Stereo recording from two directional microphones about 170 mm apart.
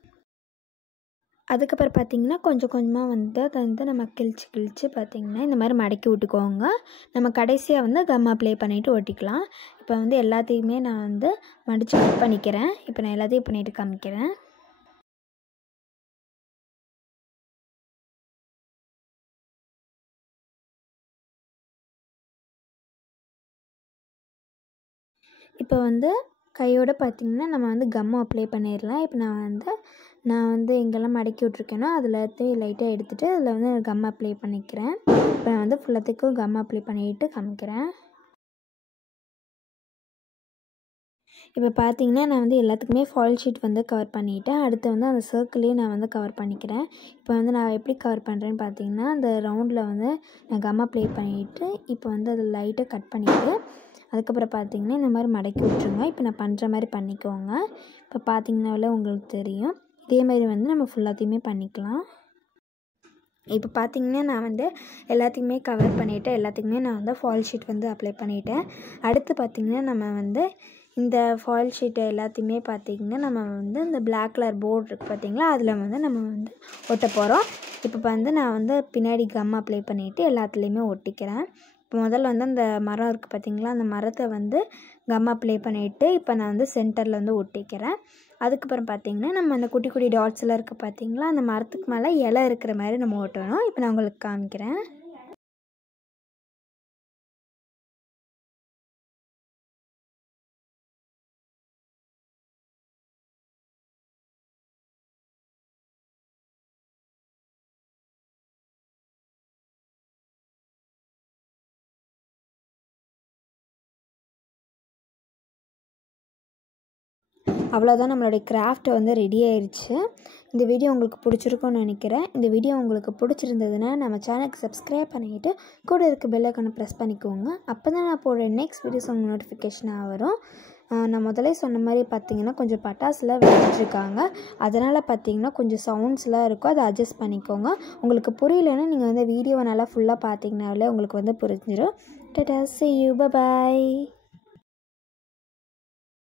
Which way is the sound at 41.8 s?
30° left (ahead or behind).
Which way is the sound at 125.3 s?
25° left (ahead or behind).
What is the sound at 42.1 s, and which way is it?
Speech, 30° left (ahead or behind).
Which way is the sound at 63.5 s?
20° left (ahead or behind).